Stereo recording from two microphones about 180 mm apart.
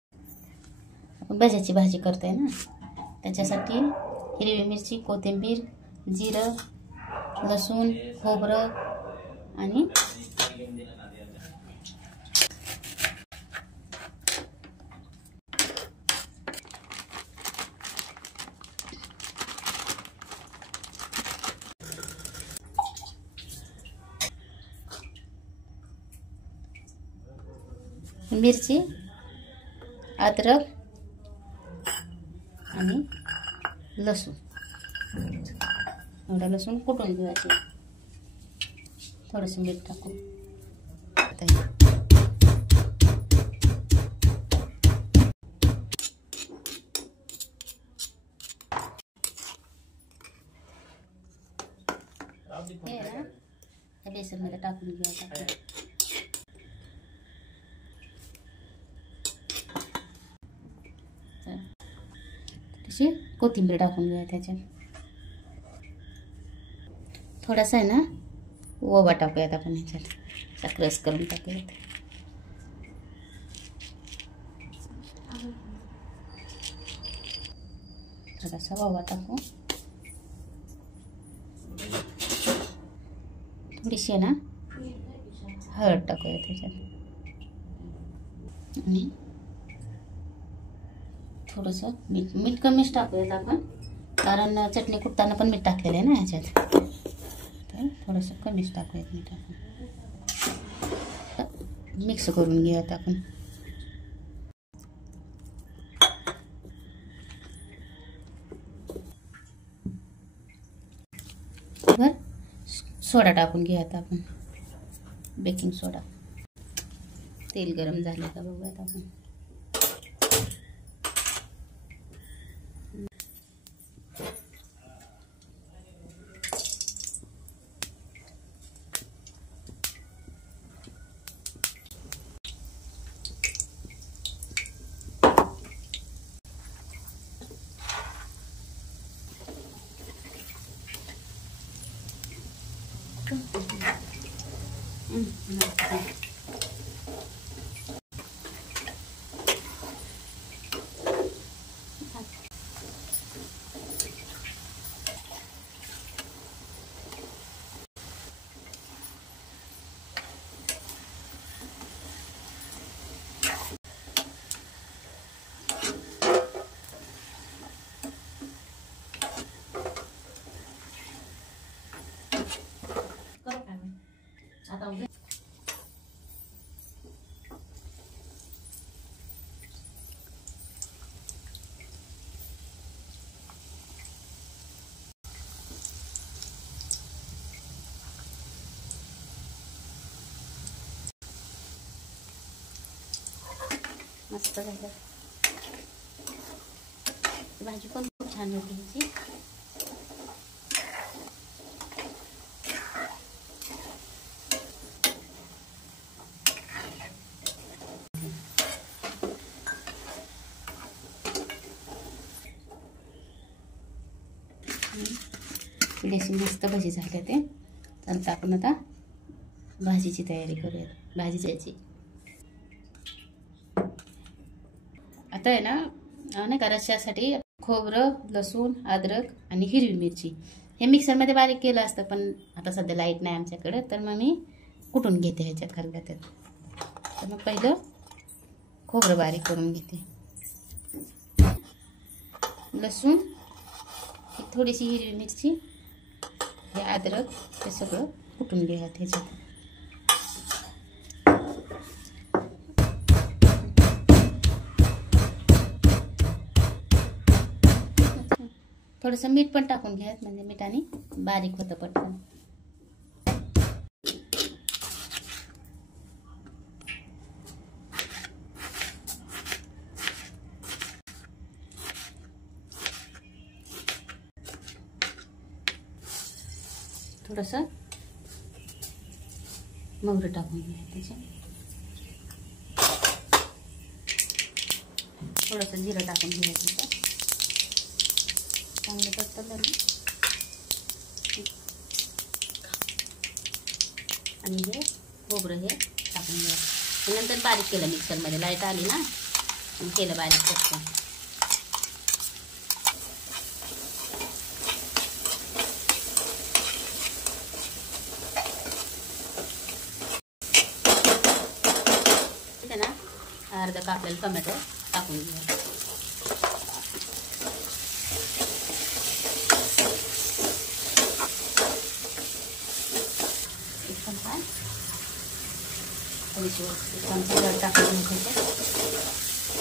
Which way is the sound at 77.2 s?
20° right (ahead or behind).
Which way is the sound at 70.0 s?
15° right (ahead or behind).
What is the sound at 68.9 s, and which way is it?
Speech, 45° right (ahead or behind).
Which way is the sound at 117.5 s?
10° right (ahead or behind).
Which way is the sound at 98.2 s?
40° right (ahead or behind).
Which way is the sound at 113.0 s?
55° right (ahead or behind).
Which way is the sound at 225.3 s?
40° right (ahead or behind).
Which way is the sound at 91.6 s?
55° right (ahead or behind).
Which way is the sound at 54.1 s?
50° right (ahead or behind).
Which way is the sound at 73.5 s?
20° right (ahead or behind).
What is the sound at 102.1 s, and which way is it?
Speech, 45° right (ahead or behind).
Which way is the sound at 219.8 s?
40° right (ahead or behind).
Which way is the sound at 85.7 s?
45° right (ahead or behind).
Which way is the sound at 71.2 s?
20° right (ahead or behind).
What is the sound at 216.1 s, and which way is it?
A woman's voice, 40° right (ahead or behind).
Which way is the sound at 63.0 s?
25° right (ahead or behind).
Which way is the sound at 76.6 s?
20° right (ahead or behind).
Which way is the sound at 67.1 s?
50° right (ahead or behind).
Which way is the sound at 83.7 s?
45° right (ahead or behind).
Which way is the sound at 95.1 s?
45° right (ahead or behind).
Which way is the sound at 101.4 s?
50° right (ahead or behind).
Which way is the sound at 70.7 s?
35° right (ahead or behind).